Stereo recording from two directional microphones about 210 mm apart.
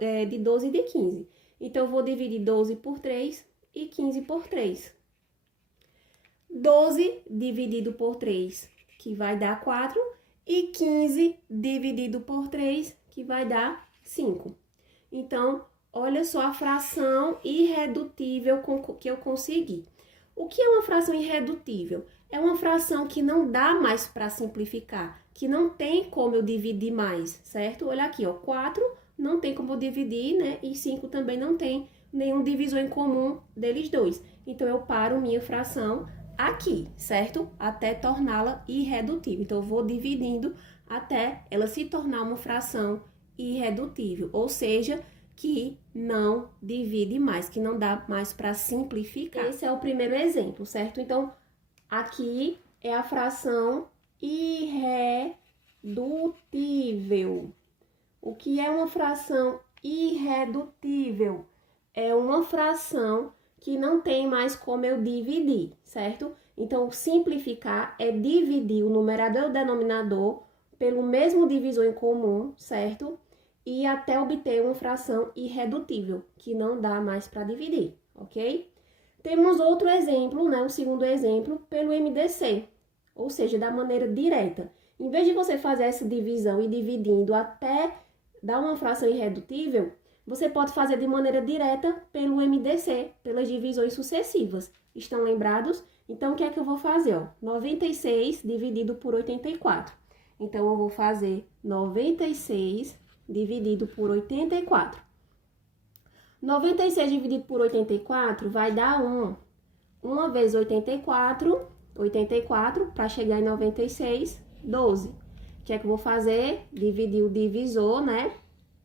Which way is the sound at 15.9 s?
35° right (ahead or behind).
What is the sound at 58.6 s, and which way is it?
Speech, 30° right (ahead or behind).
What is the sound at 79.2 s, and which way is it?
A woman's voice, 30° right (ahead or behind).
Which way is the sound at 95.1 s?
35° right (ahead or behind).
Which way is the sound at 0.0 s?
35° right (ahead or behind).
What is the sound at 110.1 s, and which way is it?
Speech, 35° right (ahead or behind).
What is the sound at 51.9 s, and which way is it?
Speech, 35° right (ahead or behind).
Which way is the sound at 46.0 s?
40° right (ahead or behind).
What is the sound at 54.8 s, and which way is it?
Speech, 30° right (ahead or behind).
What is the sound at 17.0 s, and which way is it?
Speech, 50° right (ahead or behind).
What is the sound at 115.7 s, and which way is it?
Speech, 35° right (ahead or behind).